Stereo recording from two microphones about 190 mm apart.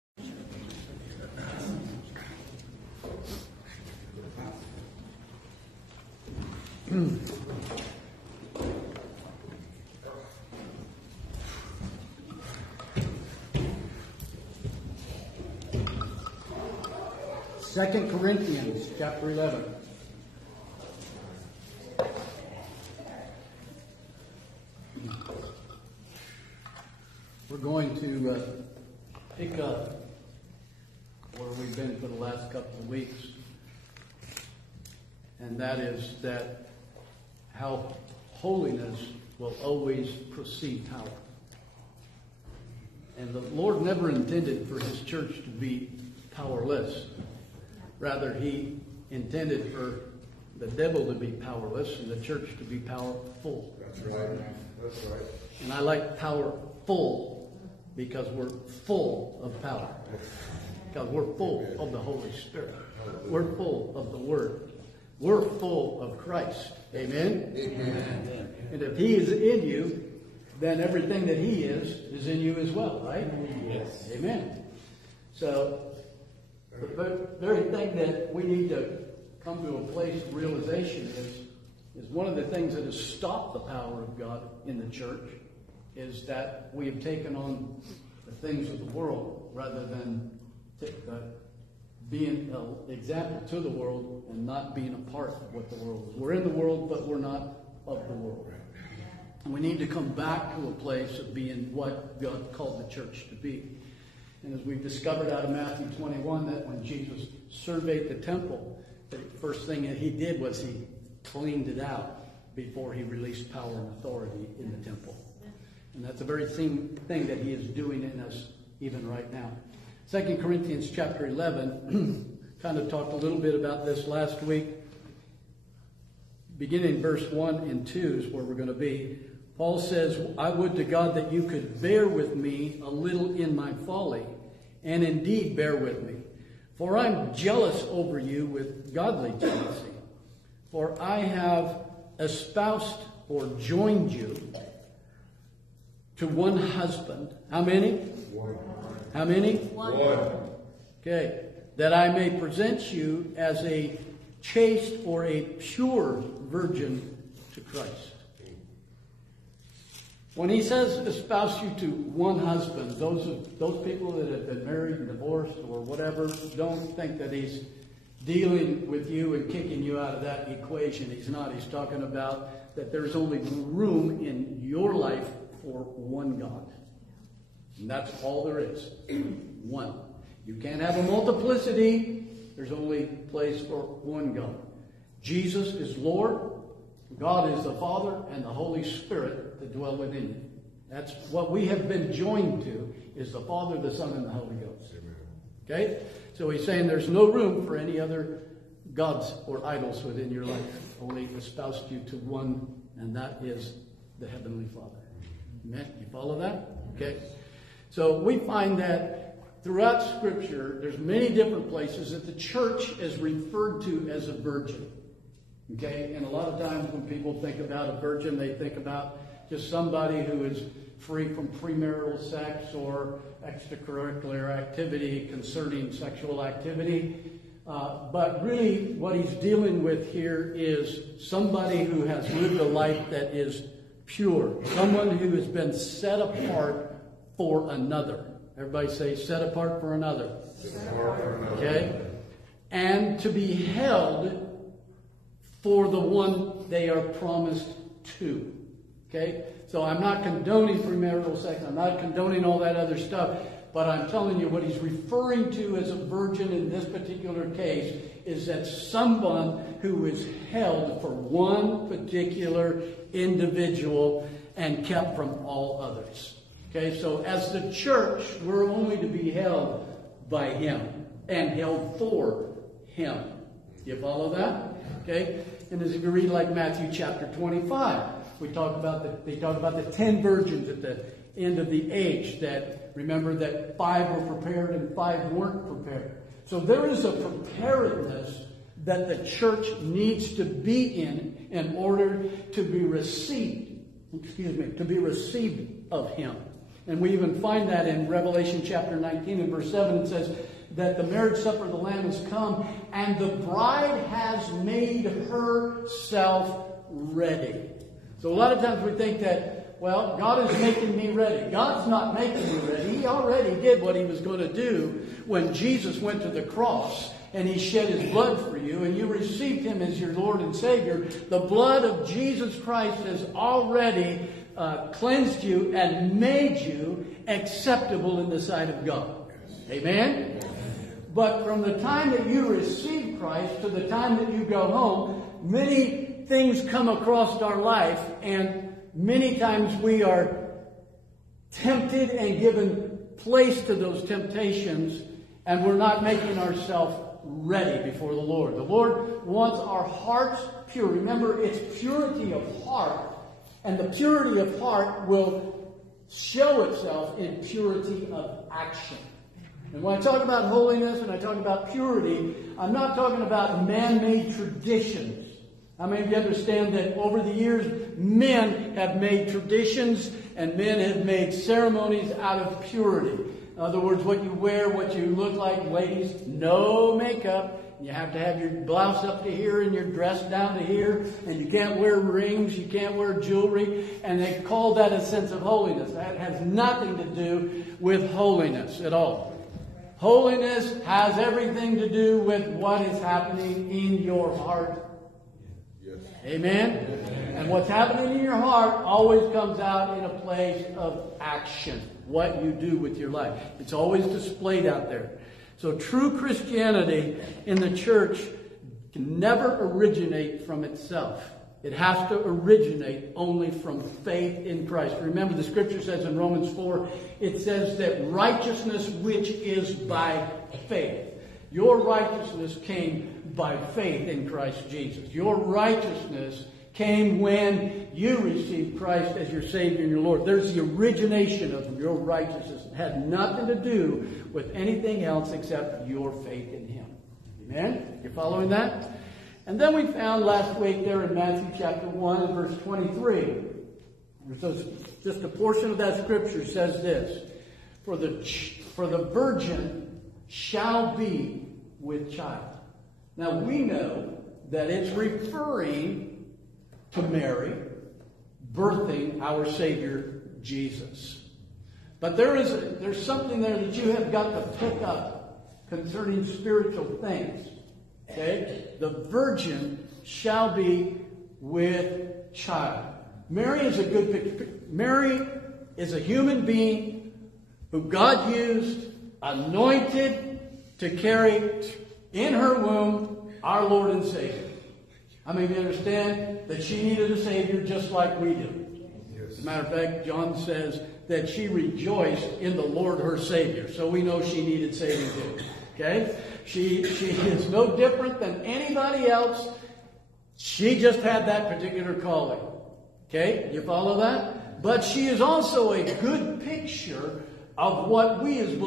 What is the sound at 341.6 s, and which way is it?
A man's voice, 15° right (ahead or behind).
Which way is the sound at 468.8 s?
5° left (ahead or behind).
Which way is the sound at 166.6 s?
5° left (ahead or behind).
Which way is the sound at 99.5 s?
Centre (ahead or behind).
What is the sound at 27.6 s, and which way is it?
A man's voice, 20° left (ahead or behind).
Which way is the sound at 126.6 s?
Centre (ahead or behind).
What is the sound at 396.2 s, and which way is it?
A man's voice, centre (ahead or behind).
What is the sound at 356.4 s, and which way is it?
Speech, 20° left (ahead or behind).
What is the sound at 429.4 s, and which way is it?
A man's voice, 10° right (ahead or behind).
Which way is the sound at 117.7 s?
10° left (ahead or behind).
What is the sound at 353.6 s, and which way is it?
Speech, 20° left (ahead or behind).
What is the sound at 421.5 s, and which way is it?
A man's voice, 5° left (ahead or behind).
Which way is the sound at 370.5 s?
Centre (ahead or behind).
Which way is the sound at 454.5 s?
5° left (ahead or behind).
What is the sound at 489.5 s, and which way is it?
A man's voice, centre (ahead or behind).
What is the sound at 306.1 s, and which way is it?
Speech, 10° left (ahead or behind).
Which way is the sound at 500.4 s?
Centre (ahead or behind).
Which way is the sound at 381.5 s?
10° left (ahead or behind).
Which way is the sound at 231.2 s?
Centre (ahead or behind).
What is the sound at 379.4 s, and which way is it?
Speech, 5° left (ahead or behind).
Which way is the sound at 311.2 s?
10° right (ahead or behind).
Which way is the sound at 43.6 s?
5° left (ahead or behind).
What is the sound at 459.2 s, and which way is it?
A man's voice, 5° right (ahead or behind).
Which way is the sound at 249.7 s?
Centre (ahead or behind).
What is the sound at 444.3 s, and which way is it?
A man's voice, 10° right (ahead or behind).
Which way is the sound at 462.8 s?
5° left (ahead or behind).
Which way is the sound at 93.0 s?
Centre (ahead or behind).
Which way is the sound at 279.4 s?
10° right (ahead or behind).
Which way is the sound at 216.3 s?
10° right (ahead or behind).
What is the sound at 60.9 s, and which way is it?
A man's voice, centre (ahead or behind).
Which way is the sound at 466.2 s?
10° left (ahead or behind).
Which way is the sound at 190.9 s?
Centre (ahead or behind).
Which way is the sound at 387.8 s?
Centre (ahead or behind).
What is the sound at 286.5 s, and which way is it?
A man's voice, 15° left (ahead or behind).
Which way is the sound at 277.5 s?
Centre (ahead or behind).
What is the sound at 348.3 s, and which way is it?
A man's voice, 5° left (ahead or behind).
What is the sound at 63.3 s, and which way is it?
A man's voice, 5° left (ahead or behind).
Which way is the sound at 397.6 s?
10° right (ahead or behind).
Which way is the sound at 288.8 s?
10° left (ahead or behind).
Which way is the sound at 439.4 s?
5° right (ahead or behind).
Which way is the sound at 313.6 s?
Centre (ahead or behind).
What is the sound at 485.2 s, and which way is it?
A man's voice, centre (ahead or behind).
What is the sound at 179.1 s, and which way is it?
Speech, 65° left (ahead or behind).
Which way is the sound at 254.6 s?
Centre (ahead or behind).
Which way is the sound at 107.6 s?
Centre (ahead or behind).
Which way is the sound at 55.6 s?
Centre (ahead or behind).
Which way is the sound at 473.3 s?
Centre (ahead or behind).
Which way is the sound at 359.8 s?
20° left (ahead or behind).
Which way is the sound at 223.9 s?
5° left (ahead or behind).